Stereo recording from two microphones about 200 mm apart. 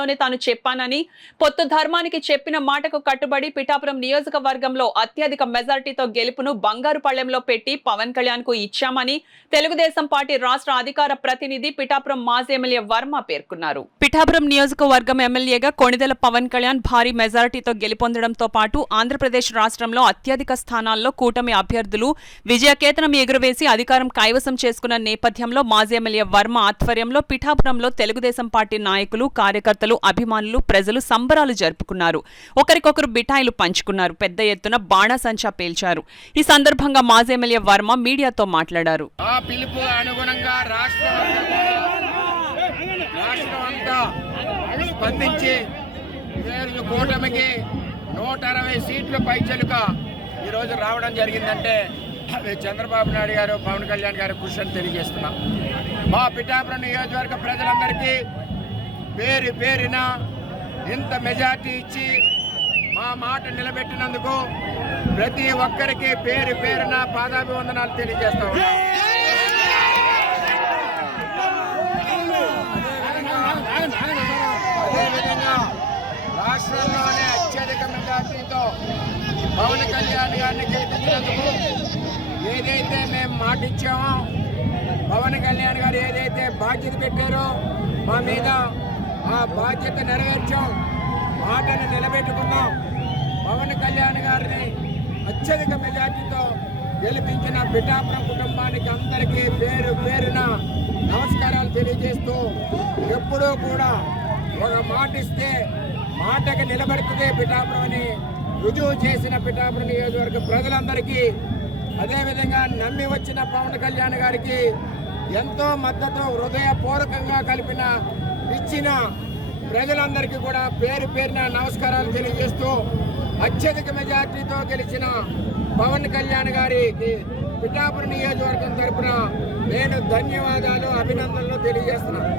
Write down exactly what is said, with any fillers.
తాను చెప్పానని పొత్తు ధర్మానికి చెప్పిన మాటకు కట్టుబడి పిఠాపురం నియోజకవర్గంలో అత్యధిక మెజారిటీతో గెలుపును బంగారుపళ్లెంలో పెట్టి పవన్ కళ్యాణ్ కు ఇచ్చామని తెలుగుదేశం పార్టీ రాష్ట్ర అధికార ప్రతినిధి పిఠాపురం మాజీ ఎమ్మెల్యే వర్మ పేర్కొన్నారు. పిఠాపురం నియోజకవర్గం ఎమ్మెల్యేగా కొణిదెల పవన్ కళ్యాణ్ భారీ మెజారిటీతో గెలుపొందడంతో పాటు ఆంధ్రప్రదేశ్ రాష్ట్రంలో అత్యధిక స్థానాల్లో కూటమి అభ్యర్థులు విజయకేతనం ఎగురవేసి అధికారం కైవసం చేసుకున్న నేపథ్యంలో మాజీ ఎమ్మెల్యే వర్మ ఆధ్వర్యంలో పిఠాపురంలో తెలుగుదేశం పార్టీ నాయకులు కార్యకర్తలు అభిమానులు ప్రజలు సంబరాలు జరుపుకున్నారు. ఒకరికొకరు బిఠాయిలు పంచుకున్నారు. పెద్ద ఎత్తున బాణాసంచా పేల్చారు. ఈ సందర్భంగా మాజీ ఎమ్మెల్యే వర్మ మీడియాతో మాట్లాడారు. నూట అరవై సీట్లు పైచలుక ఈరోజు రావడం జరిగిందంటే అది చంద్రబాబు నాయుడు గారు పవన్ కళ్యాణ్ గారి కృషి అని తెలియజేస్తున్నాం. మా పిఠాపురం నియోజకవర్గ ప్రజలందరికీ పేరు పేరిన ఇంత మెజార్టీ ఇచ్చి మా మాట నిలబెట్టినందుకు ప్రతి ఒక్కరికి పేరు పేరున పాదాభివందనాలు తెలియజేస్తా ఉన్నాం. అదేవిధంగా రాష్ట్రంలోనే అత్యధిక మెజార్టీతో పవన్ కళ్యాణ్ గారిని గెలిపించినందుకు ఏదైతే మేము మాట ఇచ్చామో పవన్ కళ్యాణ్ గారు ఏదైతే బాధ్యత పెట్టారో మా మీద ఆ బాధ్యత నెరవేర్చాం. మాటను నిలబెట్టుకున్నాం. పవన్ కళ్యాణ్ గారిని అత్యధిక మెజార్టీతో గెలిపించిన పిఠాపురం కుటుంబానికి అందరికీ పేరు పేరున నమస్కారాలు తెలియజేస్తూ ఎప్పుడూ కూడా ఒక మాట ఇస్తే మాటకి నిలబడుతుందే పిఠాపురం అని రుజువు చేసిన పిఠాపురం నియోజకవర్గ ప్రజలందరికీ, అదేవిధంగా నమ్మి వచ్చిన పవన్ కళ్యాణ్ గారికి ఎంతో మద్దతు హృదయపూర్వకంగా కలిపిన ఇచ్చిన ప్రజలందరికీ కూడా పేరు పేరున నమస్కారాలు తెలియజేస్తూ అత్యధిక మెజార్టీతో గెలిచిన పవన్ కళ్యాణ్ గారికి పిఠాపురం నియోజకవర్గం తరపున నేను ధన్యవాదాలు అభినందనలు తెలియజేస్తున్నాను.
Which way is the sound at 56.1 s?
20° left (ahead or behind).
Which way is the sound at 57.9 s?
15° left (ahead or behind).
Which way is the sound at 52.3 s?
20° left (ahead or behind).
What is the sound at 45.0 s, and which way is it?
A man's voice, 15° left (ahead or behind).